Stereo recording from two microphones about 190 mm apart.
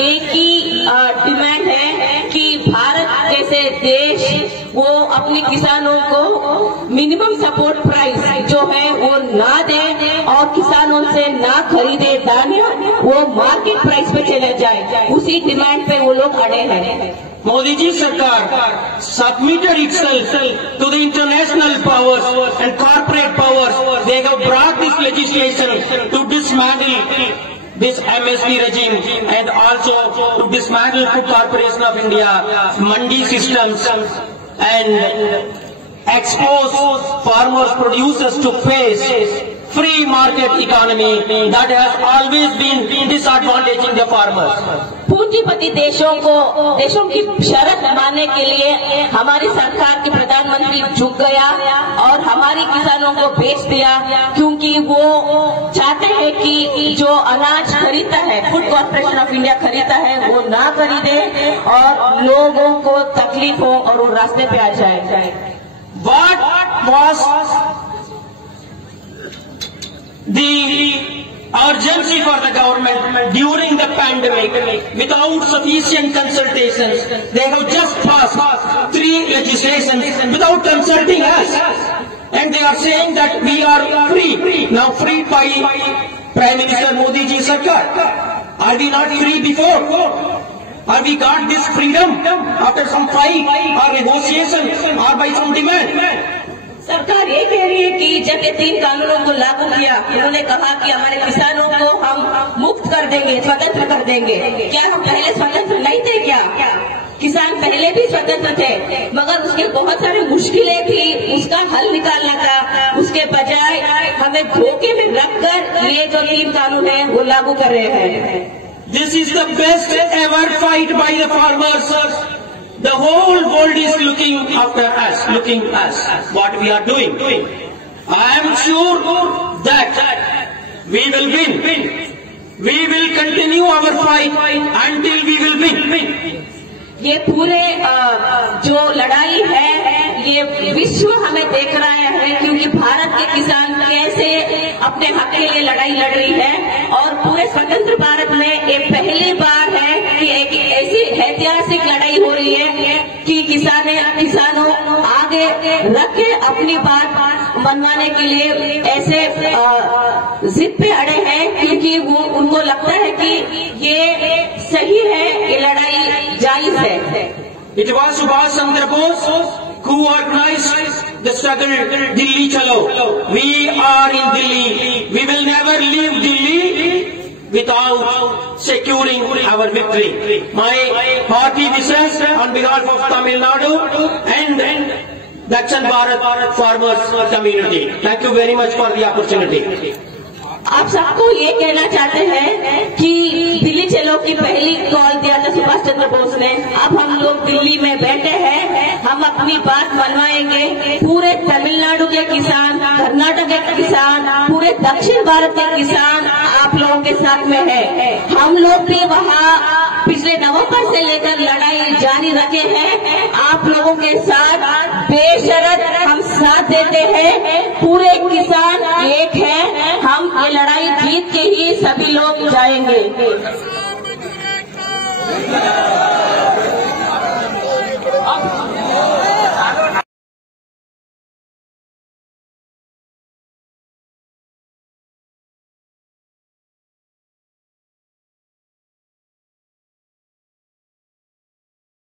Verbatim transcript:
एक ही डिमांड है कि भारत जैसे देश वो अपने किसानों को मिनिमम सपोर्ट प्राइस जो है वो ना दे और किसानों से ना खरीदे धान्य, वो मार्केट प्राइस पे चले जाए, उसी डिमांड पे वो लोग अड़े हैं। Modi ji Sarkar submitted itself to the international powers and corporate powers. They have brought this legislation to dismantle this M S P regime and also to dismantle Food Corporation of India, mandi systems, and expose farmers, producers to face free market economy that has always been disadvantaging the farmers. पूंजीपति देशों को देशों की शर्त मानने के लिए हमारी सरकार के प्रधानमंत्री झुक गया और हमारी किसानों को बेच दिया, क्योंकि वो चाहते हैं कि जो अनाज खरीदता है, फूड कॉर्पोरेशन ऑफ इंडिया खरीदता है, वो ना खरीदे और लोगों को तकलीफ हो और वो रास्ते पे आ जाए। What was the urgency for the government during the pandemic? Without sufficient consultations, they have just passed three legislations without consulting us, and they are saying that we are free now, free by Prime Minister Modi ji Sarkar. Are we not free before? Or we got this freedom after some fight or negotiation or by some demand? सरकार ये कह रही है कि जब ये तीन कानूनों को लागू किया, उन्होंने कहा कि हमारे किसानों को हम मुक्त कर देंगे, स्वतंत्र कर देंगे। क्या हम पहले स्वतंत्र नहीं थे क्या? किसान पहले भी स्वतंत्र थे, मगर उसके बहुत सारी मुश्किलें थी, उसका हल निकालना था। उसके बजाय हमें धोखे में रखकर ये जो तीन कानून है वो लागू कर रहे हैं। This is the best ever fight by the farmers. The whole world is looking after us, looking us, what we are doing. I am sure that we will win. We will continue our fight until we will win. ये पूरे जो लड़ाई है ये विश्व हमें देख रहा है, क्योंकि भारत के किसान कैसे अपने हक के लिए लड़ाई लड़ रही है। और पूरे स्वतंत्र भारत में ये पहली बार है कि एक ऐसी ऐतिहासिक लड़ाई हो रही है कि किसान किसानों आगे रख के अपनी बात मनवाने के लिए ऐसे जिद पे अड़े हैं, क्योंकि वो उनको लगता है कि ये सही है, ये लड़ाई जायज है। It was Subhash Chandra Bose who organized the struggle Delhi Chalo. We are in Delhi. We will never leave Delhi without securing our victory. My hearty wishes on behalf of Tamil Nadu and Dakshin Bharat farmers community. Thank you very much for the opportunity. आप सबको ये कहना चाहते हैं कि दिल्ली चलो की पहली कॉल दिया था सुभाष चंद्र बोस ने। अब हम लोग दिल्ली में बैठे हैं, हम अपनी बात मनवाएंगे। पूरे तमिलनाडु के किसान, कर्नाटक के किसान, पूरे दक्षिण भारत के किसान आप लोगों के साथ में है। हम लोग भी वहाँ पिछले नवंबर से लेकर लड़ाई जारी रखे हैं। आप लोगों के साथ बेशर्त हम साथ देते हैं। पूरे किसान एक है, हम ये लड़ाई जीत के ही सभी लोग जाएंगे।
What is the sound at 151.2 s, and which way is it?
A man's voice, 55° right (ahead or behind).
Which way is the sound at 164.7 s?
55° right (ahead or behind).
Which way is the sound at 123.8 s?
55° right (ahead or behind).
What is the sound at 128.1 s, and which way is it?
A man's voice, 50° right (ahead or behind).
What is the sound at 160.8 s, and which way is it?
Speech, 50° right (ahead or behind).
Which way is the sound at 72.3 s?
55° right (ahead or behind).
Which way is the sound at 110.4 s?
50° right (ahead or behind).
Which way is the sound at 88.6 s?
55° right (ahead or behind).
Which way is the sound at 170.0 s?
55° right (ahead or behind).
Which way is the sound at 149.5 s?
50° right (ahead or behind).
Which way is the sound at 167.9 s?
55° right (ahead or behind).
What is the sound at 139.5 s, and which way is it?
A man's voice, 50° right (ahead or behind).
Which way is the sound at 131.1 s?
50° right (ahead or behind).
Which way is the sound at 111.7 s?
55° right (ahead or behind).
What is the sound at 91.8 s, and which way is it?
A woman's voice, 55° right (ahead or behind).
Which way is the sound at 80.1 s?
55° right (ahead or behind).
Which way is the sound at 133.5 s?
50° right (ahead or behind).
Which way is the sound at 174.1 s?
55° right (ahead or behind).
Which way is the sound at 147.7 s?
50° right (ahead or behind).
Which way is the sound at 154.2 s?
55° right (ahead or behind).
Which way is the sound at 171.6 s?
55° right (ahead or behind).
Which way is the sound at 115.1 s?
55° right (ahead or behind).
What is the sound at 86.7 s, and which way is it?
A man's voice, 55° right (ahead or behind).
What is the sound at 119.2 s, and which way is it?
A man's voice, 50° right (ahead or behind).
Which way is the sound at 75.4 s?
55° right (ahead or behind).